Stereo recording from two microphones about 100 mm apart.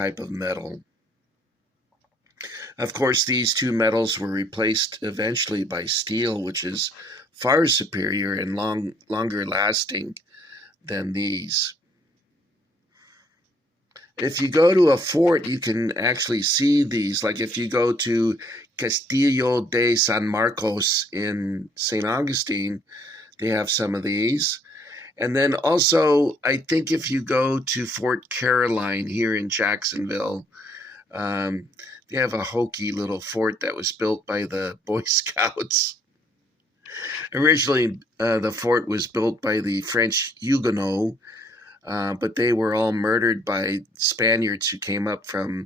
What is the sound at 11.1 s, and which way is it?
Speech, 45° right (ahead or behind).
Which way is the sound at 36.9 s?
30° right (ahead or behind).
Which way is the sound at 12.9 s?
40° right (ahead or behind).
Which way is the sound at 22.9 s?
35° right (ahead or behind).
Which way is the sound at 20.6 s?
45° right (ahead or behind).